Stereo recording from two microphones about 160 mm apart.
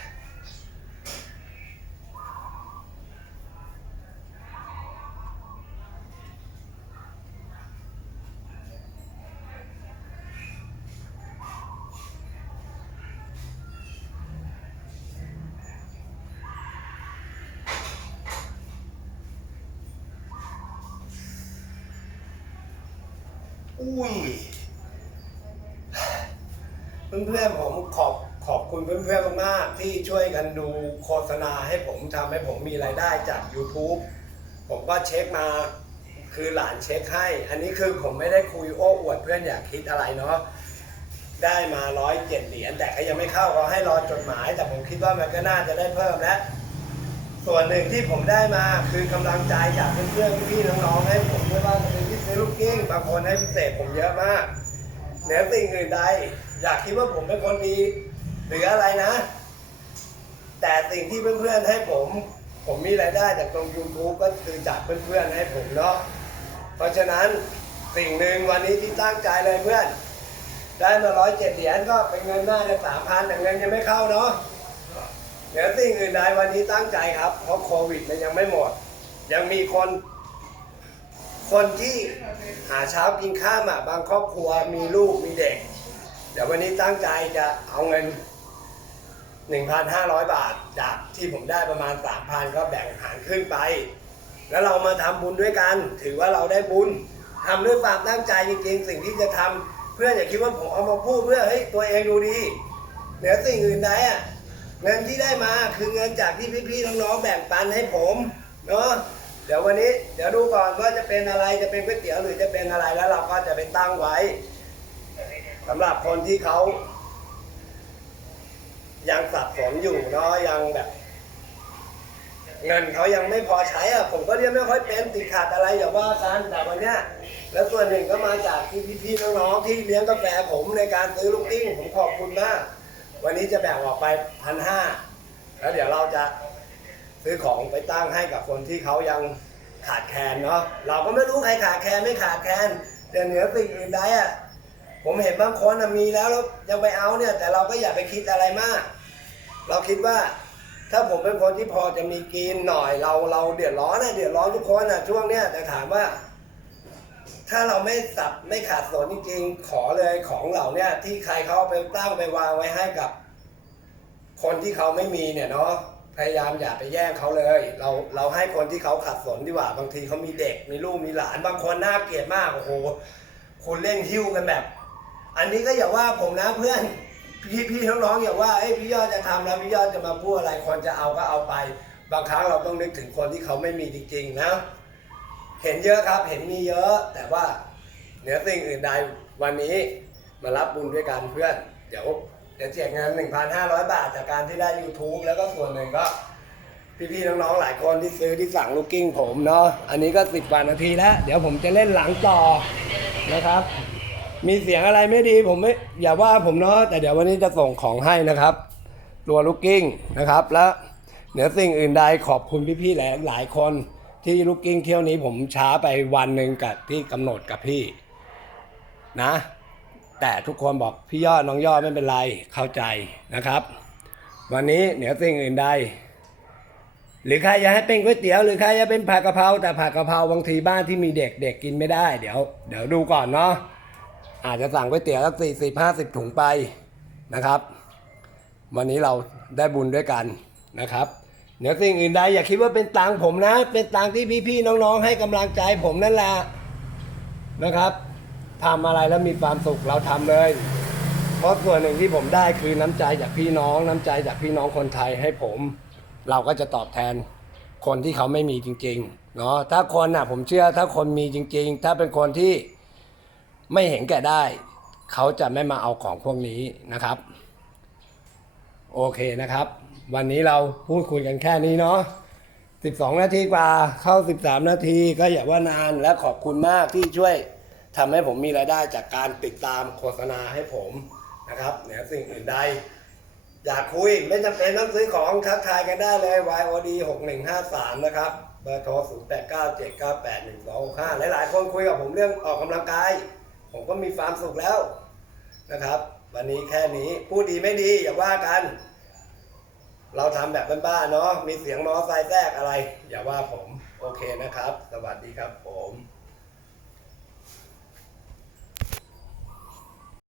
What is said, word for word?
อุ้ยเพื่อนๆผมขอบขอบคุณเพื่อนๆมากๆที่ช่วยกันดูโฆษณาให้ผมทำให้ผมมีรายได้จาก ยูทูบ ผมก็เช็คมาคือหลานเช็คให้อันนี้คือผมไม่ได้คุยโอ้อวดเพื่อนอยากคิดอะไรเนาะได้มาร้อยเจ็ดเหรียญแต่ก็ยังไม่เข้าก็ให้รอจดหมายแต่ผมคิดว่ามันก็น่าจะได้เพิ่มแล้วส่วนหนึ่งที่ผมได้มาคือกำลังใจจากเพื่อนๆพี่ๆน้องๆให้ผมไม่ว่าจะเป็นพี่ซื้อลูกกิ้งบางคนให้พิเศษผมเยอะมากเหนือสิ่งอื่นใดอยากคิดว่าผมเป็นคนดีหรืออะไรนะแต่สิ่งที่เพื่อนๆให้ผมผมมีรายได้จากตรง ยูทูบ ก็คือจากเพื่อนๆให้ผมเนาะเพราะฉะนั้นสิ่งหนึ่งวันนี้ที่ตั้งใจเลยเพื่อนได้มาร้อยเจ็ดเหรียญก็เป็นเงินน่าจะสามพันแต่เงินยังไม่เข้าเนาะเหนือสิ่งอื่นใดวันนี้ตั้งใจครับเพราะโควิดมันยังไม่หมดยังมีคนคนที่หาเช้ากินข้ามอ่ะบางครอบครัวมีลูกมีเด็กเดี๋ยววันนี้ตั้งใจจะเอาเงิน หนึ่งพันห้าร้อย บาทจากที่ผมได้ประมาณ สามพัน ก็แบ่งหารขึ้นไปแล้วเรามาทำบุญด้วยกันถือว่าเราได้บุญทำด้วยความตั้งใจจริงๆสิ่งที่จะทำเพื่อนอย่าคิดว่าผมเอามาพูดเพื่อให้ตัวเองดูดีเหนือสิ่งอื่นใดอ่ะเงินที่ได้มาคือเงินจากที่พี่ๆน้องๆแบ่งปันให้ผมเนาะเดี๋ยววันนี้เดี๋ยวดูก่อนว่าจะเป็นอะไรจะเป็นก๋วยเตี๋ยวหรือจะเป็นอะไรแล้วเราก็จะไปตั้งไว้สำหรับคนที่เขายังสับสนอยู่เนาะยังแบบเงินเขายังไม่พอใช้อ่ะผมก็เรียกไม่ค่อยเป็นติดขัดอะไรอย่าว่ากันแต่วันเนี้ยแล้วส่วนหนึ่งก็มาจากที่พี่ๆน้องๆที่เลี้ยงกาแฟผมในการซื้อลูกกิ้งผมขอบคุณมากวันนี้จะแบ่งออกไปพันห้าแล้วเดี๋ยวเราจะซื้อของไปตั้งให้กับคนที่เขายังขาดแคลนเนาะเราก็ไม่รู้ใครขาดแคลนไม่ขาดแคลนแต่เหนือสิ่งอื่นใดอ่ะผมเห็นบางคนมีแล้วแล้วยังไปเอาเนี่ยแต่เราก็อย่าไปคิดอะไรมากเราคิดว่าถ้าผมเป็นคนที่พอจะมีกินหน่อยเราเราเดือดร้อนนะเดือดร้อนทุกคนนะช่วงเนี้ยแต่ถามว่าถ้าเราไม่สับไม่ขาดสนจริงๆขอเลยของเหล่านี้ที่ใครเขาไปตั้งไปวางไว้ให้กับ คนที่เขาไม่มีเนี่ยเนาะพยายามอย่าไปแย่งเขาเลยเราเราให้คนที่เขาขัดสนดีกว่าบางทีเขามีเด็กมีลูกมีหลานบางคนน่าเกลียดมากโอ้โหคนเล่นหิ้วกันแบบอันนี้ก็อย่าว่าผมนะเพื่อนพี่พี่น้องๆอย่าว่าเอ้ยพี่ยอดจะทำแล้วพี่ยอดจะมาพูดอะไรคนจะเอาก็เอาไปบางครั้งเราต้องนึกถึงคนที่เขาไม่มีจริงๆนะเห็นเยอะครับเห็นมีเยอะแต่ว่าเหนือสิ่งอื่นใดวันนี้มารับบุญด้วยกันเพื่อนเดี๋ยวจะแจกเงิน หนึ่งพันห้าร้อย บาทจากการที่ได้ YouTube แล้วก็ส่วนหนึ่งก็พี่ๆน้องๆหลายคนที่ซื้อที่สั่งลูกกิ้งผมเนาะอันนี้ก็สิบกว่านาทีแล้วเดี๋ยวผมจะเล่นหลังต่อนะครับมีเสียงอะไรไม่ดีผมไม่อย่าว่าผมเนาะแต่เดี๋ยววันนี้จะส่งของให้นะครับตัวลูกกิ้งนะครับและเหนือสิ่งอื่นใดขอบคุณพี่ๆหลายหลายคนที่ลูกกิ้งเที่ยวนี้ผมช้าไปวันหนึ่งกับที่กำหนดกับพี่นะแต่ทุกคนบอกพี่ยอดน้องยอดไม่เป็นไรเข้าใจนะครับวันนี้เหนือสิ่งอื่นใดหรือใครอยากให้เป็นก๋วยเตี๋ยวหรือใครอยากเป็นผัดกะเพราแต่ผัดกะเพราบางทีบ้านที่มีเด็กเด็กกินไม่ได้เดี๋ยวเดี๋ยวดูก่อนเนาะอาจจะสั่งก๋วยเตี๋ยวสักสี่สิบห้าสิบถุงไปนะครับวันนี้เราได้บุญด้วยกันนะครับเหนือสิ่งอื่นใดอย่าคิดว่าเป็นตังผมนะเป็นตังที่พี่ๆน้องๆให้กำลังใจผมนั่นแหละนะครับทำอะไรแล้วมีความสุขเราทำเลยเพราะส่วนหนึ่งที่ผมได้คือน้ำใจจากพี่น้องน้ำใจจากพี่น้องคนไทยให้ผมเราก็จะตอบแทนคนที่เขาไม่มีจริงๆเนาะถ้าคนน่ะผมเชื่อถ้าคนมีจริงๆถ้าเป็นคนที่ไม่เห็นแก่ได้เขาจะไม่มาเอาของพวกนี้นะครับโอเคนะครับวันนี้เราพูดคุยกันแค่นี้เนาะสิบสองนาทีกว่าเข้าสิบสามนาทีก็อย่าว่านานและขอบคุณมากที่ช่วยทำให้ผมมีรายได้จากการติดตามโฆษณาให้ผมนะครับเหนือสิ่งอื่นใดอยากคุยไม่จำเป็นต้องซื้อของทักทายกันได้เลย วาย โอ ดี หกหนึ่งห้าสามนะครับเบอร์โทรศูนย์ แปด เก้า เจ็ด เก้า แปด หนึ่ง สอง หก ห้าหลายๆคนคุยกับผมเรื่องออกกำลังกายผมก็มีความสุขแล้วนะครับวันนี้แค่นี้พูดดีไม่ดีอย่าว่ากันเราทำแบบบ้านๆเนาะมีเสียงมอไซค์แทรกอะไรอย่าว่าผมโอเคนะครับสวัสดีครับผม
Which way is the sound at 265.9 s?
5° left (ahead or behind).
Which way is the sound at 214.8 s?
40° left (ahead or behind).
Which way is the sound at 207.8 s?
20° left (ahead or behind).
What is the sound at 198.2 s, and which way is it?
A man's voice, 40° left (ahead or behind).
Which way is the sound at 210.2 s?
25° left (ahead or behind).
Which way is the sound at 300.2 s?
20° left (ahead or behind).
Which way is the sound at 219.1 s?
30° left (ahead or behind).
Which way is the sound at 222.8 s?
10° left (ahead or behind).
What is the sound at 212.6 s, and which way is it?
A man's voice, 40° left (ahead or behind).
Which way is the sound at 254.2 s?
20° left (ahead or behind).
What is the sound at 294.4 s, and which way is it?
A man's voice, 20° right (ahead or behind).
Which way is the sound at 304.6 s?
15° right (ahead or behind).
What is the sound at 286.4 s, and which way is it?
A man's voice, 20° left (ahead or behind).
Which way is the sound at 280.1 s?
20° right (ahead or behind).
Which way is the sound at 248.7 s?
30° left (ahead or behind).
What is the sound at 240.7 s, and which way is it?
Speech, 30° left (ahead or behind).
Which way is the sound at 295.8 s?
20° left (ahead or behind).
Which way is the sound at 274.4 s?
60° left (ahead or behind).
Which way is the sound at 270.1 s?
35° left (ahead or behind).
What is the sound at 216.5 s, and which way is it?
Speech, 45° left (ahead or behind).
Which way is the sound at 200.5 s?
80° left.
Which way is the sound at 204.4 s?
45° left (ahead or behind).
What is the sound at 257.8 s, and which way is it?
A man's voice, centre (ahead or behind).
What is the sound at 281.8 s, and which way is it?
A man's voice, 20° right (ahead or behind).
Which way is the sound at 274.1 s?
45° left (ahead or behind).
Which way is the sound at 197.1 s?
20° right (ahead or behind).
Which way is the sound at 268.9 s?
5° left (ahead or behind).